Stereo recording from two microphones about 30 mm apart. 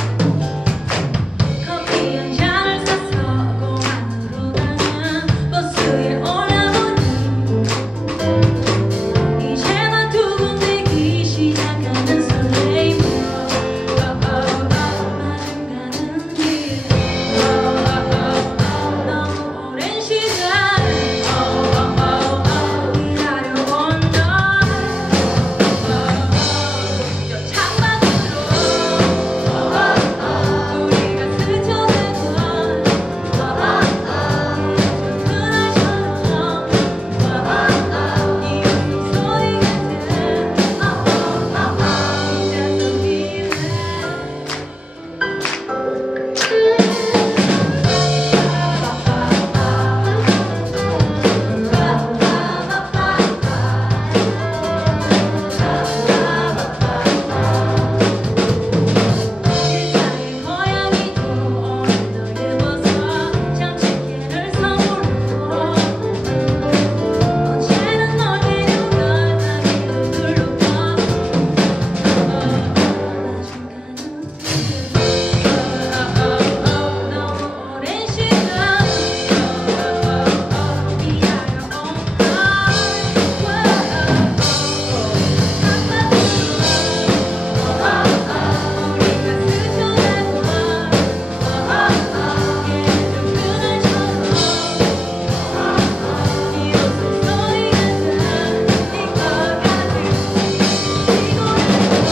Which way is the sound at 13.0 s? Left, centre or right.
Right.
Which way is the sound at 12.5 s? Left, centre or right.
Right.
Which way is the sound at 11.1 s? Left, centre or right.
Right.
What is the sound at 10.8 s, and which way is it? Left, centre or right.
Music, right.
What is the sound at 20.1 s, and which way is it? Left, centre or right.
Music, right.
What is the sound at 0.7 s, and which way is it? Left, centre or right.
Music, right.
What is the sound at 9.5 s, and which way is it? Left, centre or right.
Music, right.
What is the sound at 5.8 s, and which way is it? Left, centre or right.
Music, centre.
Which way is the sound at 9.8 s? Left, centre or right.
Right.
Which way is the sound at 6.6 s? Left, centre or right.
Right.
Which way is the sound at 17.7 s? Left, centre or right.
Right.